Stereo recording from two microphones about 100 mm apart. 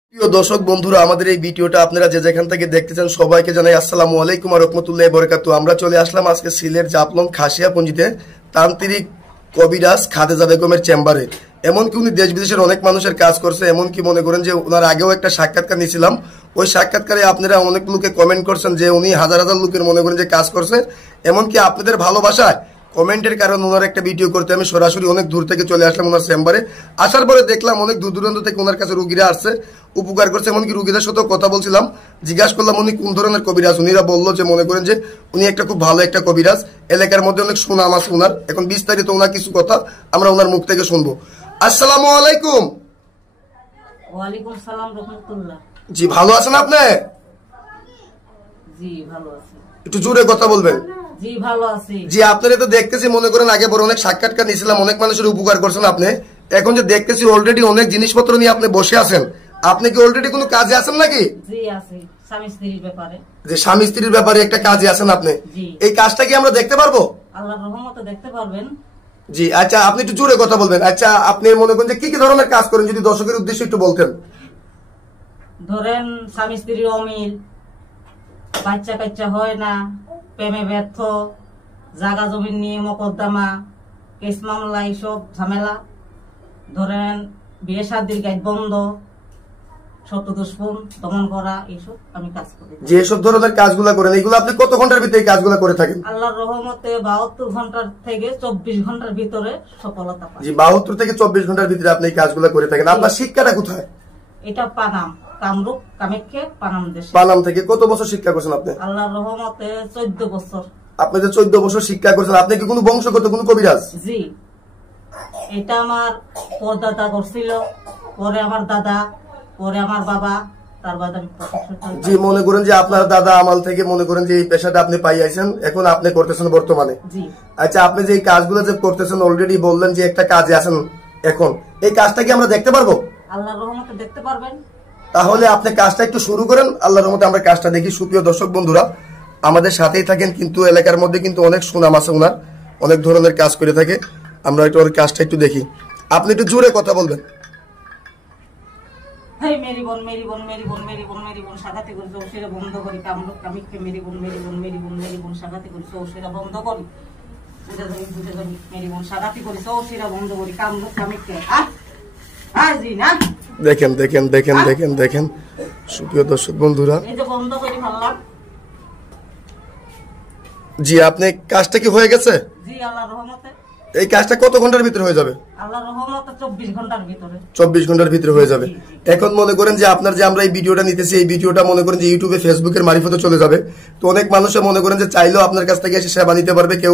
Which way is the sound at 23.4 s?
5° right (ahead or behind).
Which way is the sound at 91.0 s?
Centre (ahead or behind).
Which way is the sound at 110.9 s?
Centre (ahead or behind).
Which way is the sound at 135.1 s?
Centre (ahead or behind).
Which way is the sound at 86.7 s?
Centre (ahead or behind).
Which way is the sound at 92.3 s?
5° left (ahead or behind).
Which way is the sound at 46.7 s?
Centre (ahead or behind).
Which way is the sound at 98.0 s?
Centre (ahead or behind).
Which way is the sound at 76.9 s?
5° right (ahead or behind).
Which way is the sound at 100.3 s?
5° left (ahead or behind).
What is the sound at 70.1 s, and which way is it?
Speech, centre (ahead or behind).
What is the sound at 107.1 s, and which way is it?
A man's voice, centre (ahead or behind).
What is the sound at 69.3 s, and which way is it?
Speech, centre (ahead or behind).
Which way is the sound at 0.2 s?
5° right (ahead or behind).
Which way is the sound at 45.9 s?
5° right (ahead or behind).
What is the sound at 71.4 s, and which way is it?
Speech, centre (ahead or behind).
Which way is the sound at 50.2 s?
5° right (ahead or behind).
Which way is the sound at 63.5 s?
Centre (ahead or behind).